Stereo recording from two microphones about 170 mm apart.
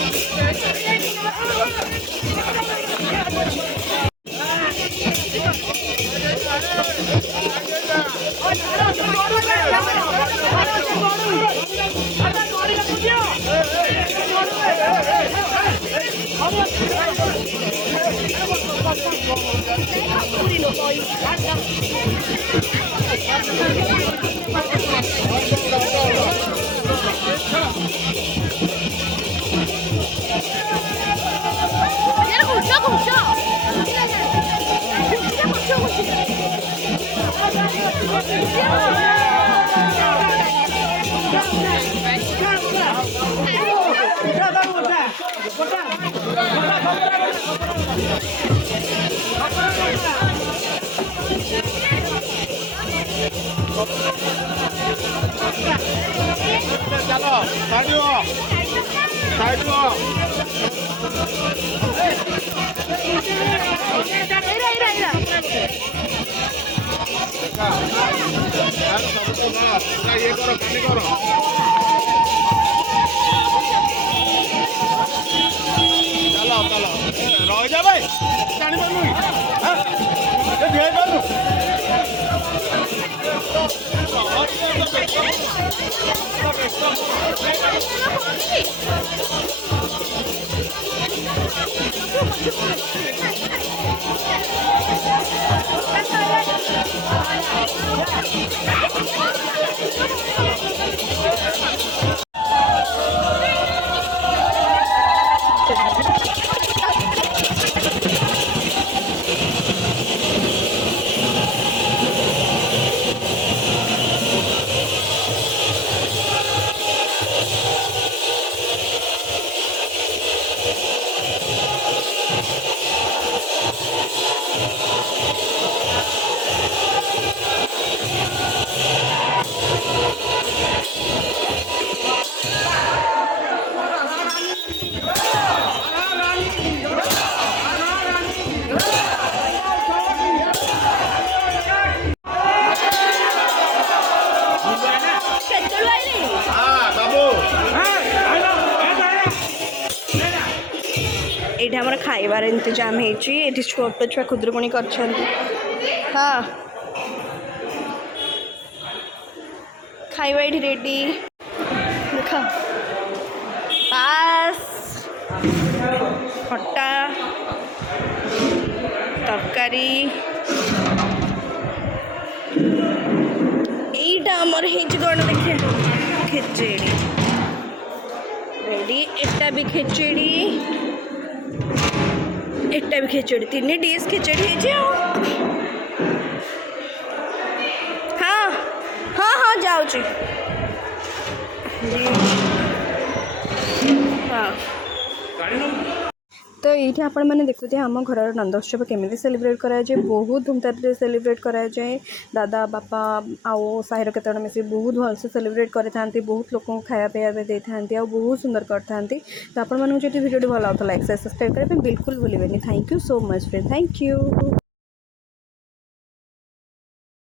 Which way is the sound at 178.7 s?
25° right (ahead or behind).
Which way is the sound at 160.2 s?
10° right (ahead or behind).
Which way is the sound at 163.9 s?
Centre (ahead or behind).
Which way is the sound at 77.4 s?
50° left (ahead or behind).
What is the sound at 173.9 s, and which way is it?
A woman's voice, 25° right (ahead or behind).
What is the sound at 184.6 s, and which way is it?
A woman's voice, centre (ahead or behind).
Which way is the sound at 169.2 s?
Centre (ahead or behind).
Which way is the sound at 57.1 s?
35° right (ahead or behind).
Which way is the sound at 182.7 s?
Centre (ahead or behind).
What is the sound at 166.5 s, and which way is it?
A woman's voice, 5° right (ahead or behind).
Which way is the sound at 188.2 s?
5° right (ahead or behind).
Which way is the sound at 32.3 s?
Centre (ahead or behind).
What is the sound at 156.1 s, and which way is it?
A woman's voice, 20° right (ahead or behind).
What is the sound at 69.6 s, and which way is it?
Music, 55° left (ahead or behind).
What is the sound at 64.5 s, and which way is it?
Music, 15° left (ahead or behind).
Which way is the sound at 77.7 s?
35° left (ahead or behind).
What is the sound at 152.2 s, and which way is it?
A woman's voice, 15° right (ahead or behind).